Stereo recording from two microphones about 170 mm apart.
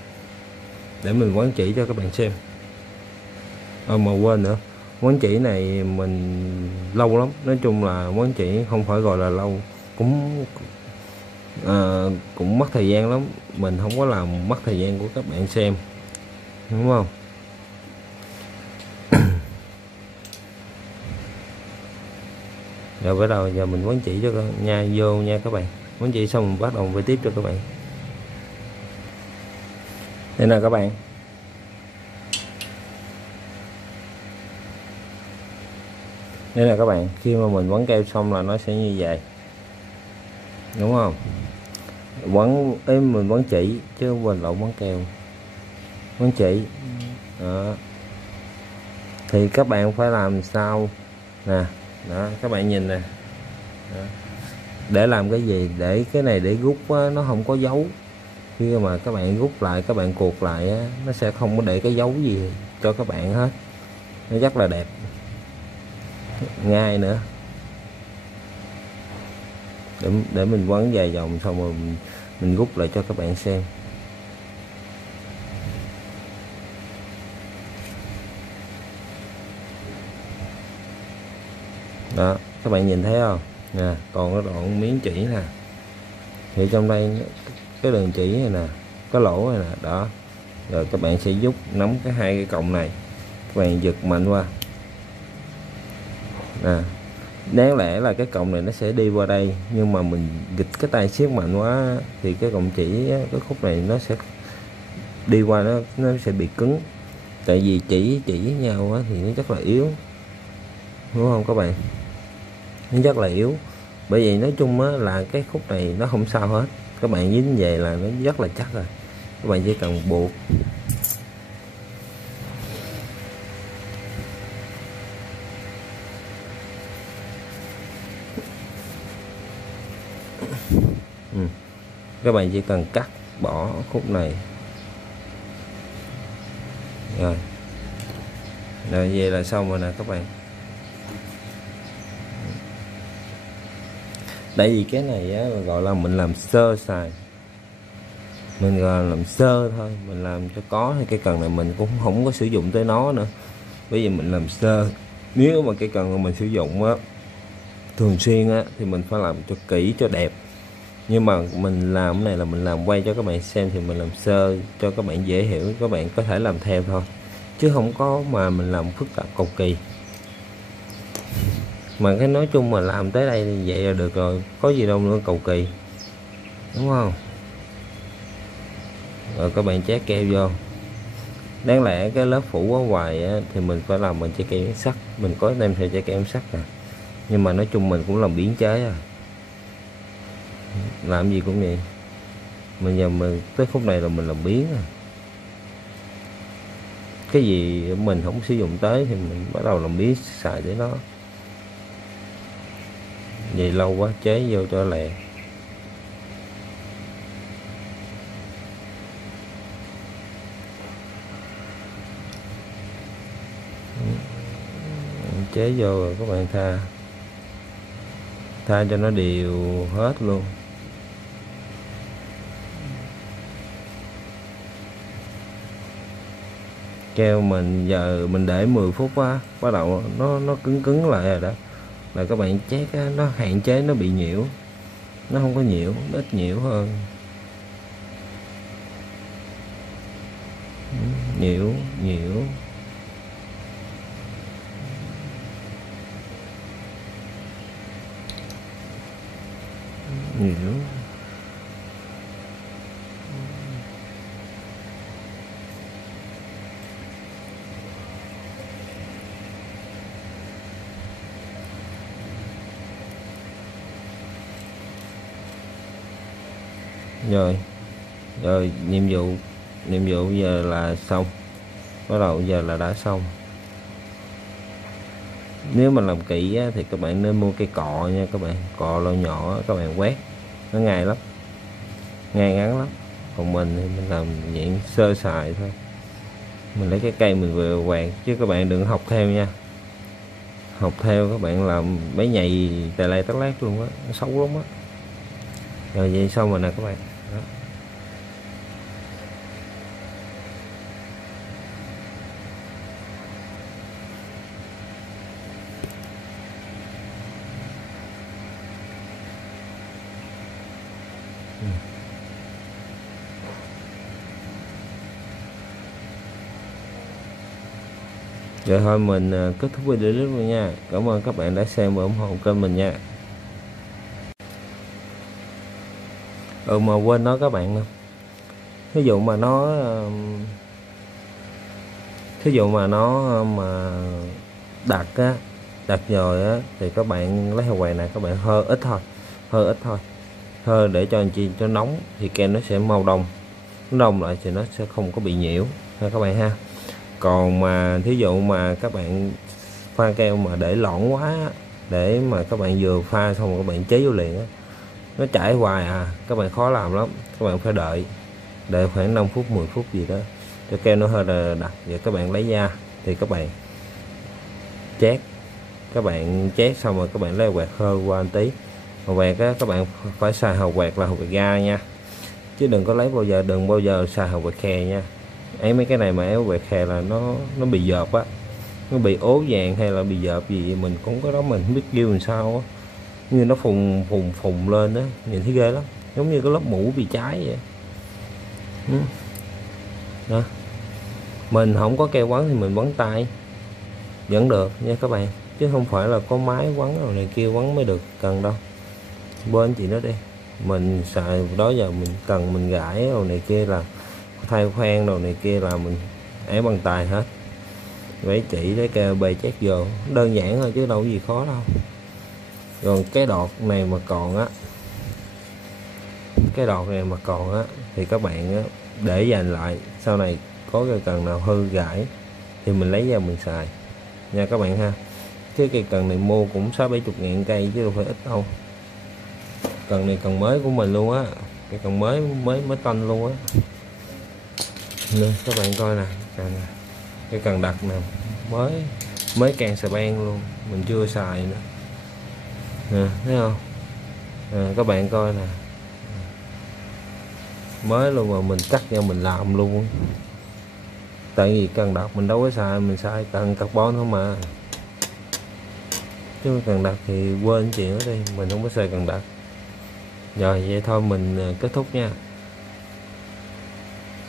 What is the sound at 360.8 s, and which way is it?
Speech, 10° right (ahead or behind).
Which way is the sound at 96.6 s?
20° right (ahead or behind).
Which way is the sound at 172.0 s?
5° right (ahead or behind).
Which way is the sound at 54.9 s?
10° right (ahead or behind).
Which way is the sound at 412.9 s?
20° right (ahead or behind).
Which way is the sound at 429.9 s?
30° right (ahead or behind).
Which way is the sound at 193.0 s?
5° right (ahead or behind).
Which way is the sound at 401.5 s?
30° right (ahead or behind).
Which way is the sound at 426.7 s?
10° right (ahead or behind).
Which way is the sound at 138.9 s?
5° left (ahead or behind).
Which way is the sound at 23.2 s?
10° right (ahead or behind).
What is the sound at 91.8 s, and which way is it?
Speech, 5° right (ahead or behind).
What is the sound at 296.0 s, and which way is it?
Speech, 10° right (ahead or behind).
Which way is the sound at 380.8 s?
30° right (ahead or behind).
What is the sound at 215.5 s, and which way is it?
Speech, 10° right (ahead or behind).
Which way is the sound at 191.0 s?
5° right (ahead or behind).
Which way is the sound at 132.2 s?
5° left (ahead or behind).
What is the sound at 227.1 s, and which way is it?
Speech, 5° right (ahead or behind).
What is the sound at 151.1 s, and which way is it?
Speech, 20° left (ahead or behind).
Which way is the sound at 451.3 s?
20° right (ahead or behind).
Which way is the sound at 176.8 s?
5° right (ahead or behind).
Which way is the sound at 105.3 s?
15° right (ahead or behind).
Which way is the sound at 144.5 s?
20° right (ahead or behind).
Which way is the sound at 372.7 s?
35° right (ahead or behind).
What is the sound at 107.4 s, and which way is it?
Speech, 30° right (ahead or behind).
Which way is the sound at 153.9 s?
Centre (ahead or behind).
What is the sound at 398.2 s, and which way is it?
Speech, 15° right (ahead or behind).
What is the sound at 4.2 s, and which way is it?
Speech, 10° right (ahead or behind).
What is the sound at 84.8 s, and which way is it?
Speech, centre (ahead or behind).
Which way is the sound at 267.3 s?
5° right (ahead or behind).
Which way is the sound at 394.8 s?
10° right (ahead or behind).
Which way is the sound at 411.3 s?
35° right (ahead or behind).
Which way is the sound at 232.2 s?
5° right (ahead or behind).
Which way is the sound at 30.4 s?
10° right (ahead or behind).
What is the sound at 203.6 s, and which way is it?
Speech, 5° right (ahead or behind).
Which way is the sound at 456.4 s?
10° right (ahead or behind).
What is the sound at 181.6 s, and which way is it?
Speech, 5° right (ahead or behind).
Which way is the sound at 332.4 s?
10° right (ahead or behind).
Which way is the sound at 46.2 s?
10° right (ahead or behind).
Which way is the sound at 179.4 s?
5° right (ahead or behind).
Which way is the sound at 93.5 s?
15° right (ahead or behind).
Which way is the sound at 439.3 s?
5° right (ahead or behind).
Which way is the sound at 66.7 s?
15° right (ahead or behind).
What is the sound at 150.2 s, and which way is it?
Speech, 5° right (ahead or behind).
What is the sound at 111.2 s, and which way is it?
Speech, 15° right (ahead or behind).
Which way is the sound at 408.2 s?
15° right (ahead or behind).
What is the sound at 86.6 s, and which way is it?
Speech, 20° right (ahead or behind).